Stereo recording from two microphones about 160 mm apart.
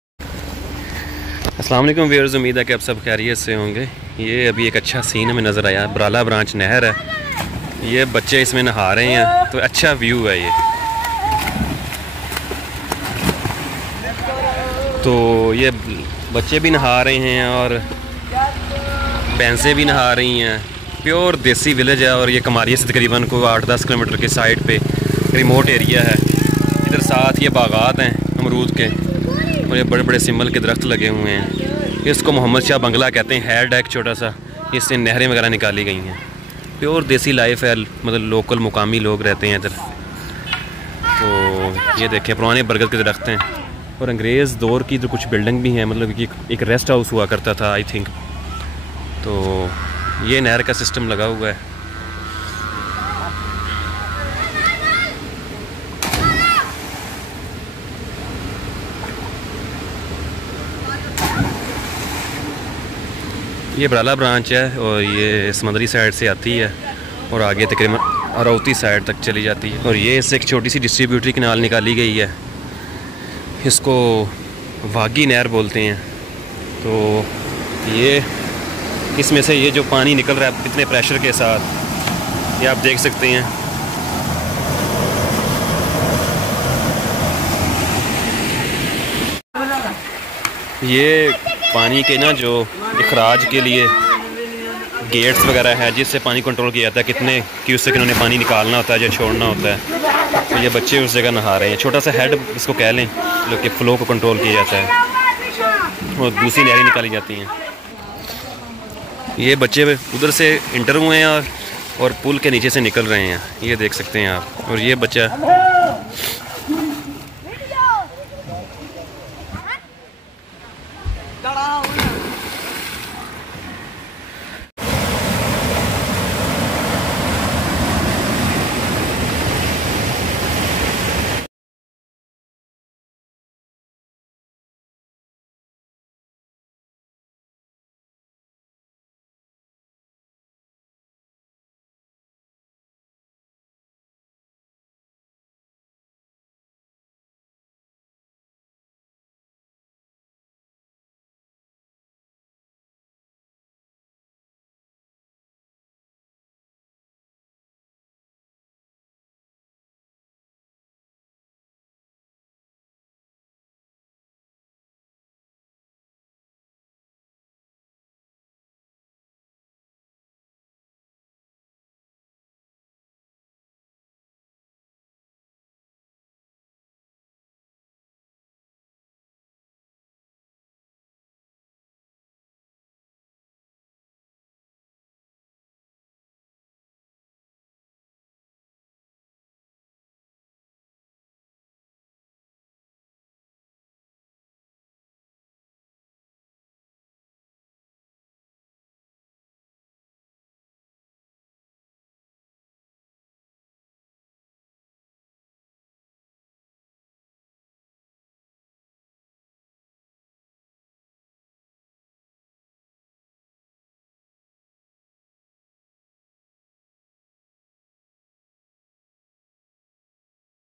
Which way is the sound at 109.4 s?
Centre (ahead or behind).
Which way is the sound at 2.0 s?
5° left (ahead or behind).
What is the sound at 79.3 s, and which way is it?
Speech, 5° right (ahead or behind).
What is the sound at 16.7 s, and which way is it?
Speech, 10° left (ahead or behind).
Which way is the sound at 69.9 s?
10° left (ahead or behind).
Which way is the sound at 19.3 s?
Centre (ahead or behind).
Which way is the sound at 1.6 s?
20° left (ahead or behind).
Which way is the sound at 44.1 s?
Centre (ahead or behind).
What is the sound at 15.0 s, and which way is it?
Speech, 10° right (ahead or behind).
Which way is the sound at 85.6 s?
30° left (ahead or behind).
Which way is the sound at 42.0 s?
Centre (ahead or behind).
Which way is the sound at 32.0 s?
5° left (ahead or behind).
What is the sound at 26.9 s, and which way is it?
Speech, centre (ahead or behind).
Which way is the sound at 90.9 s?
5° left (ahead or behind).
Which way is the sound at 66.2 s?
5° left (ahead or behind).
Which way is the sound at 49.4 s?
Centre (ahead or behind).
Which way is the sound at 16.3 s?
25° left (ahead or behind).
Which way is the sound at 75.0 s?
5° left (ahead or behind).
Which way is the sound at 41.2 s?
40° right (ahead or behind).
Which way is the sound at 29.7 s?
5° right (ahead or behind).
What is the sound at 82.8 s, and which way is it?
Speech, 10° right (ahead or behind).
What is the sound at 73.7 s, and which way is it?
Speech, 10° right (ahead or behind).